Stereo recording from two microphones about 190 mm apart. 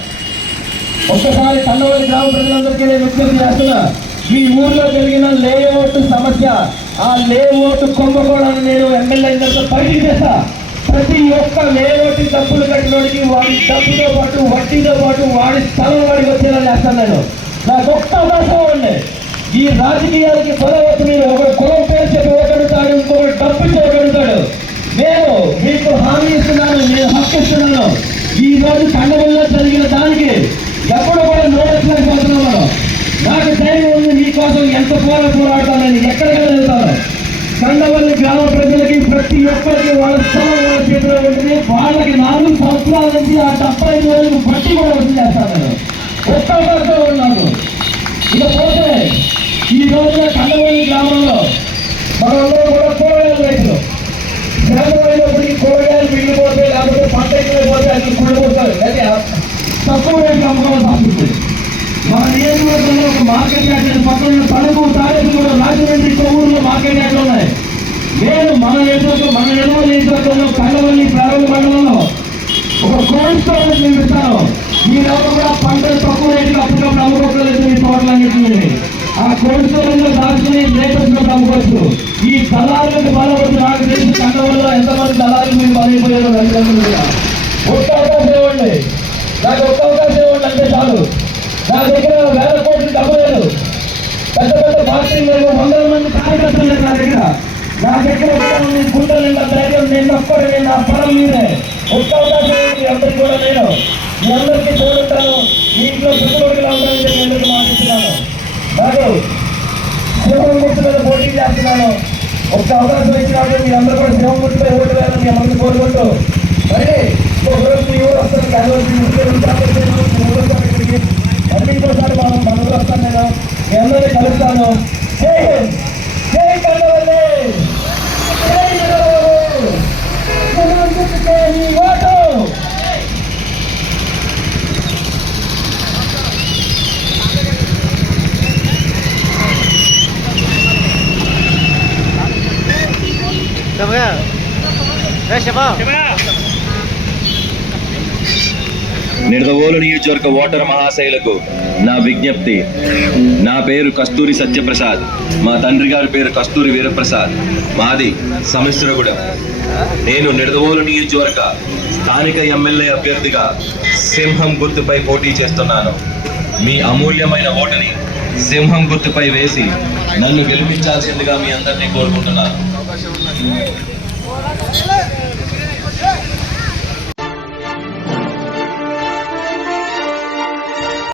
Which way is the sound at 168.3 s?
Centre (ahead or behind).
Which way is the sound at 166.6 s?
20° right (ahead or behind).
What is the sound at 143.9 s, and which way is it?
Vehicle, 10° left (ahead or behind).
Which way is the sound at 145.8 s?
45° left (ahead or behind).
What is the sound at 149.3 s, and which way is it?
Speech, 60° right (ahead or behind).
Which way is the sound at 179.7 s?
Centre (ahead or behind).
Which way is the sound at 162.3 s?
40° right (ahead or behind).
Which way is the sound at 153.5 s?
50° right (ahead or behind).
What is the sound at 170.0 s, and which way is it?
A man's voice, 30° left (ahead or behind).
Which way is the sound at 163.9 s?
55° right (ahead or behind).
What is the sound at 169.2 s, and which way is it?
Speech, 15° left (ahead or behind).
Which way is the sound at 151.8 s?
50° right (ahead or behind).